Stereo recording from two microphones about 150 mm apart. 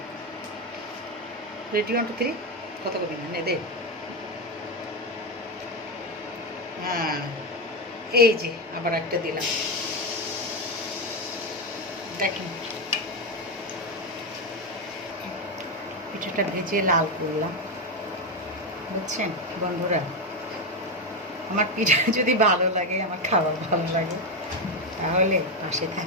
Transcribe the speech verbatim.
Ready one two three কথা বলি না নে দে হ্যাঁ এই যে আবার একটা দিলাম দেখেন পিঠাটা ভেজে লাল করলাম বুঝছেন বন্ধুরা আমার পিঠা যদি ভালো লাগে আমার খাবার ভালো লাগে তাহলে পাশে থাকবে।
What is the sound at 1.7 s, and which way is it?
Speech, 85° right.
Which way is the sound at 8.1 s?
90° right.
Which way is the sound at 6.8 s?
80° right.